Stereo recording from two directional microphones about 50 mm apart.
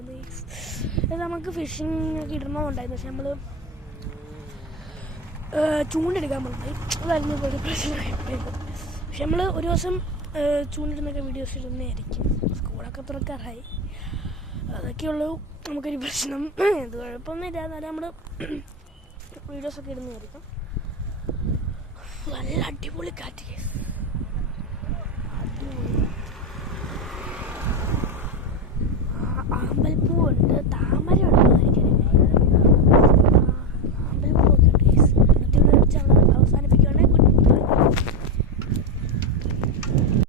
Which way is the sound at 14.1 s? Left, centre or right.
Centre.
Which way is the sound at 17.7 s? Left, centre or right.
Centre.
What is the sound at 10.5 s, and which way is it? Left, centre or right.
Speech, centre.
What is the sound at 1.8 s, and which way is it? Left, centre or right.
Speech, left.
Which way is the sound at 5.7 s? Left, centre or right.
Centre.